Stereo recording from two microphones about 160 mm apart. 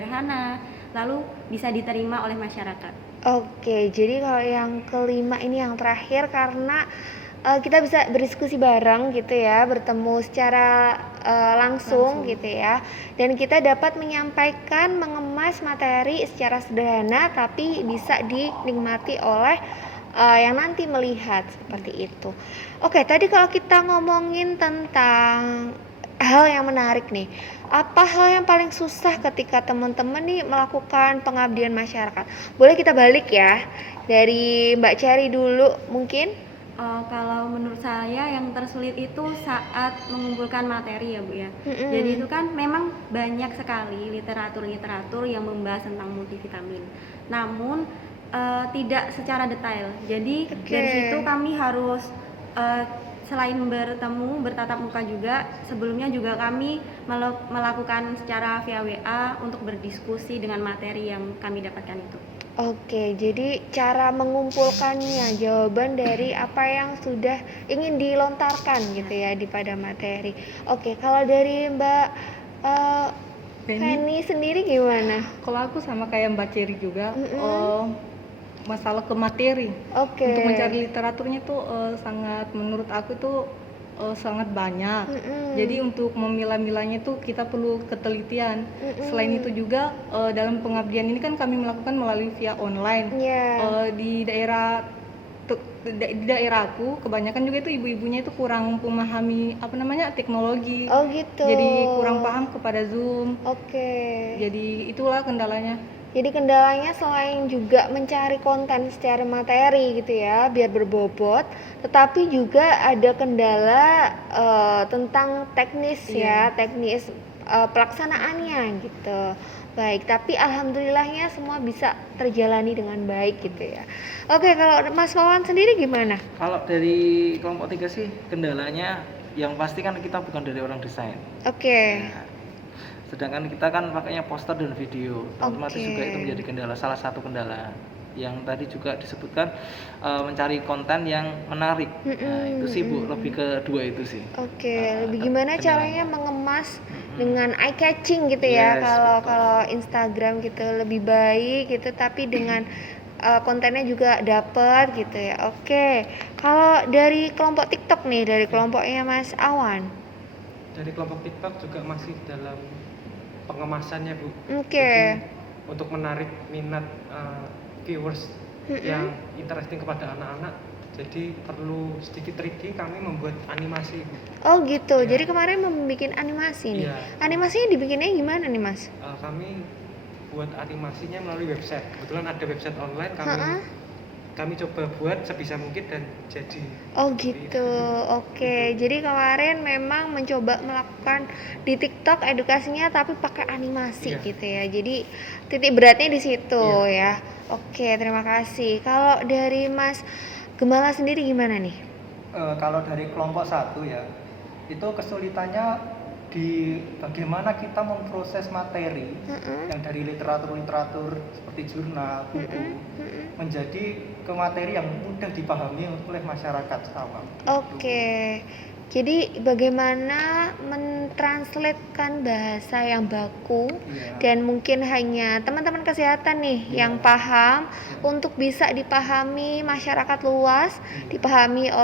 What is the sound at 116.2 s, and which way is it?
A woman's voice, 50° left (ahead or behind).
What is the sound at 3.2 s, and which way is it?
A woman's voice, 45° left (ahead or behind).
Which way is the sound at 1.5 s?
10° right (ahead or behind).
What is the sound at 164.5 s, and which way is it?
A woman's voice, 50° left (ahead or behind).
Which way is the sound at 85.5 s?
15° left (ahead or behind).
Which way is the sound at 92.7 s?
15° left (ahead or behind).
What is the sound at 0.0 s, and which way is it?
A woman's voice, 10° right (ahead or behind).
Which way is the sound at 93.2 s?
50° left (ahead or behind).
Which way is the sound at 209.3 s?
50° left (ahead or behind).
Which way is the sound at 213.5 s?
15° right (ahead or behind).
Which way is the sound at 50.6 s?
50° left (ahead or behind).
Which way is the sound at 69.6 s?
55° left (ahead or behind).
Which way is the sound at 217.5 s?
50° left (ahead or behind).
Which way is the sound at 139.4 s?
5° left (ahead or behind).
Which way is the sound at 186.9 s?
45° left (ahead or behind).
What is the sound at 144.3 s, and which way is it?
A woman's voice, 50° left (ahead or behind).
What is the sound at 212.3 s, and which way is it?
A woman's voice, 50° left (ahead or behind).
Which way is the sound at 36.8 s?
10° right (ahead or behind).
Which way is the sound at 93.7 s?
15° left (ahead or behind).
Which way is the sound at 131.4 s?
55° left (ahead or behind).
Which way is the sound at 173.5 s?
10° right (ahead or behind).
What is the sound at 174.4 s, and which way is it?
A woman's voice, 50° left (ahead or behind).